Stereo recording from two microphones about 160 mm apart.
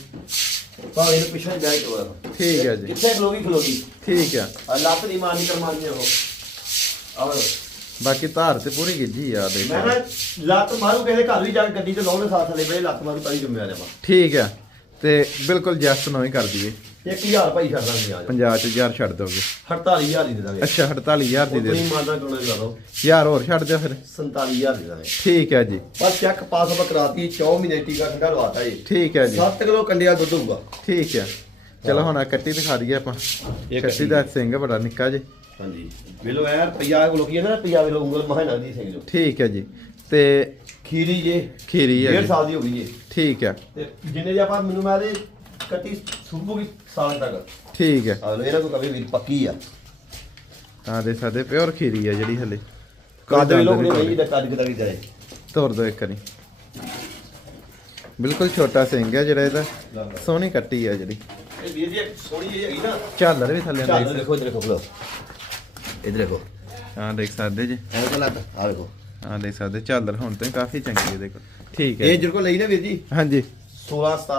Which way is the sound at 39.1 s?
20° left (ahead or behind).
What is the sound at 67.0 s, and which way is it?
Speech, 5° left (ahead or behind).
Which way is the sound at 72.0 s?
90° left.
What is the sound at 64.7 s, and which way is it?
Speech, 40° left (ahead or behind).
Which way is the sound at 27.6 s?
90° left.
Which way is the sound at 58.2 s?
20° left (ahead or behind).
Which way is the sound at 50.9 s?
10° left (ahead or behind).